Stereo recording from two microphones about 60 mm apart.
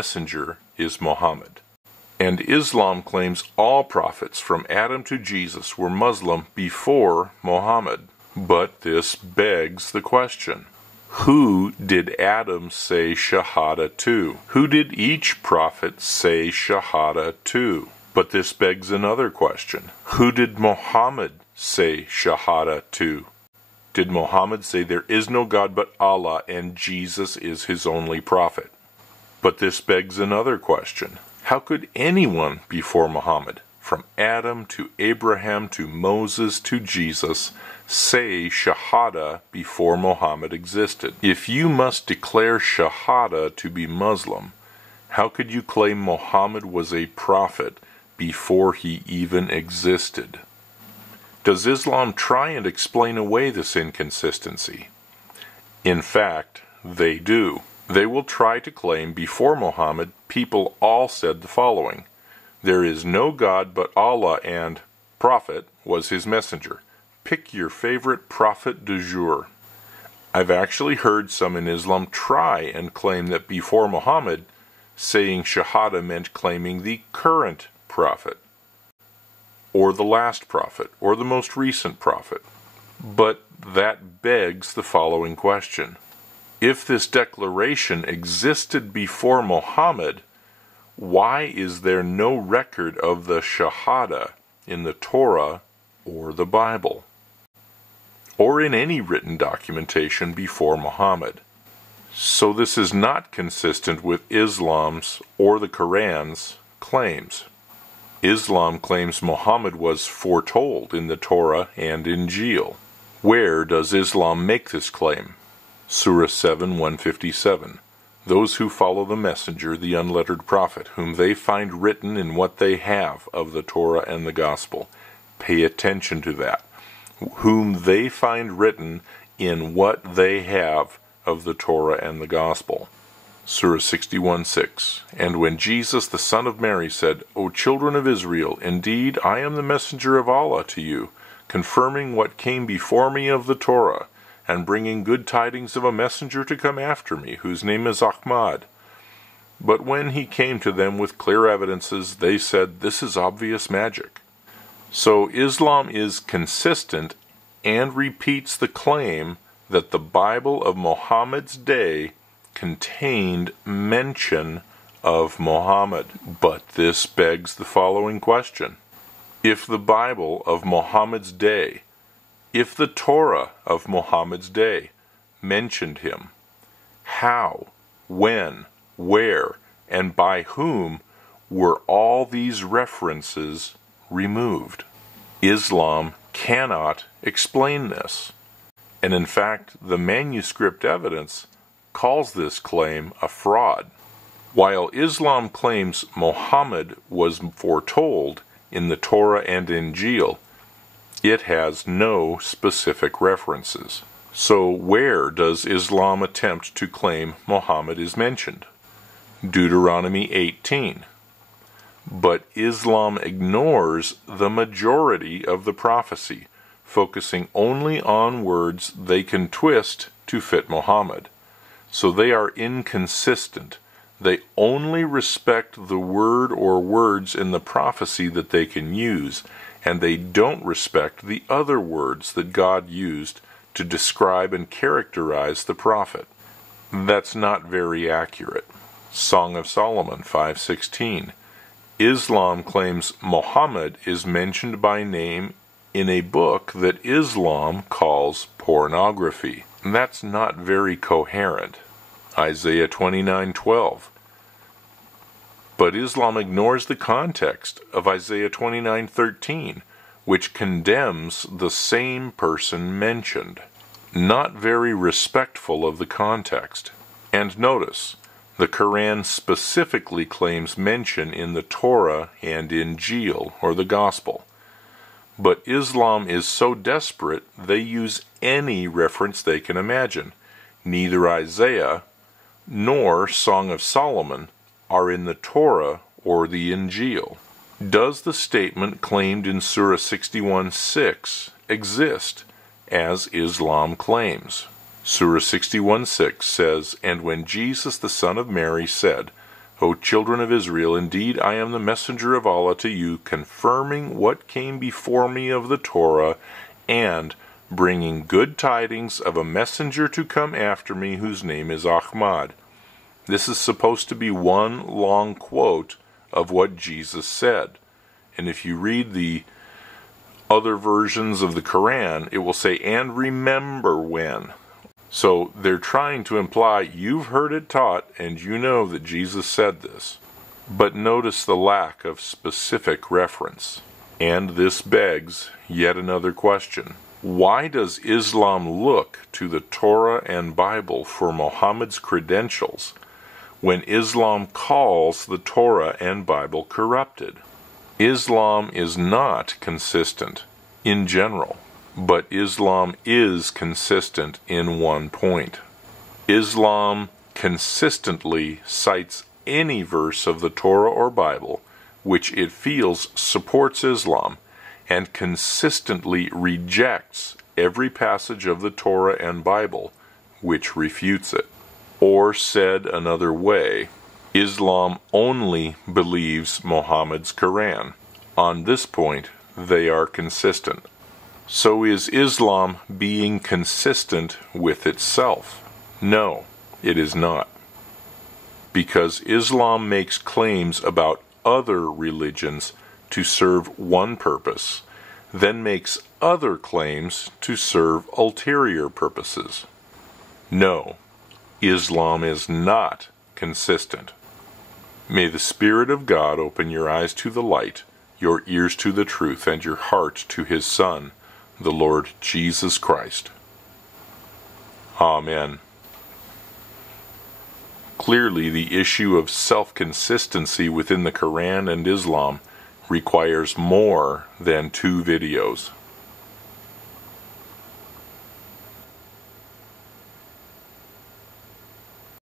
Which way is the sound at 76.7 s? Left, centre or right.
Left.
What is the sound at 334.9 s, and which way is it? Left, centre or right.
Speech, centre.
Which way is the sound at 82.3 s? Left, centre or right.
Left.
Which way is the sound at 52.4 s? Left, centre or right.
Left.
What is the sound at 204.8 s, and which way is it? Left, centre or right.
Speech, left.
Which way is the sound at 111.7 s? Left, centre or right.
Left.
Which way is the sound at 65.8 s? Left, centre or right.
Left.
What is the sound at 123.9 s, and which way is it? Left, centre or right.
Speech, left.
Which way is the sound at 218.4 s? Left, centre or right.
Left.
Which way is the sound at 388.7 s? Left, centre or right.
Centre.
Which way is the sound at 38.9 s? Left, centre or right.
Left.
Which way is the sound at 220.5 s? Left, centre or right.
Centre.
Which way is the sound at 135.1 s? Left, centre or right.
Left.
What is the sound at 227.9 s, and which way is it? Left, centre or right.
Speech, left.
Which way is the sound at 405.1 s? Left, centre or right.
Left.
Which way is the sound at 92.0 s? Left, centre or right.
Left.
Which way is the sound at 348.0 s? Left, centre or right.
Left.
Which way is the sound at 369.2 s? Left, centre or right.
Left.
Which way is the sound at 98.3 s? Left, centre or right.
Left.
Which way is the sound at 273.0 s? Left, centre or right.
Left.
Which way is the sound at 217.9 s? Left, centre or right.
Centre.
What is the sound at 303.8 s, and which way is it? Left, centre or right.
Speech, left.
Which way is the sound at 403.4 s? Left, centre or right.
Left.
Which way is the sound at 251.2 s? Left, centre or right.
Centre.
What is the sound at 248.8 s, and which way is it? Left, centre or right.
Speech, centre.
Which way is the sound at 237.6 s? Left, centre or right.
Left.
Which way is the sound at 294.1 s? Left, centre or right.
Left.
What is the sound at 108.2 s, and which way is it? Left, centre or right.
Speech, left.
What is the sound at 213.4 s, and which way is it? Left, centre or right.
Speech, left.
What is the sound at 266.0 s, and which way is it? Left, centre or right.
Speech, left.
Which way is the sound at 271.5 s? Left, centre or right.
Left.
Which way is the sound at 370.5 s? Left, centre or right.
Left.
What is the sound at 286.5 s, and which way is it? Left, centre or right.
Speech, centre.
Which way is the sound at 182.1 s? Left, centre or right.
Left.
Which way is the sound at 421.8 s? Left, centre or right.
Left.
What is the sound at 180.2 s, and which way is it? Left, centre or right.
Speech, left.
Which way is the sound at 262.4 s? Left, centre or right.
Left.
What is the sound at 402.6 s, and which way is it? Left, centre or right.
Speech, left.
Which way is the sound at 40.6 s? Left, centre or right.
Left.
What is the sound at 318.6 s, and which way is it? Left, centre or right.
Speech, left.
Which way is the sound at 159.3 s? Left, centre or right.
Left.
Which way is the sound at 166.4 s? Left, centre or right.
Left.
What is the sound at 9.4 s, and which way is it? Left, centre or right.
Speech, left.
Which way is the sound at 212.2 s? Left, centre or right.
Left.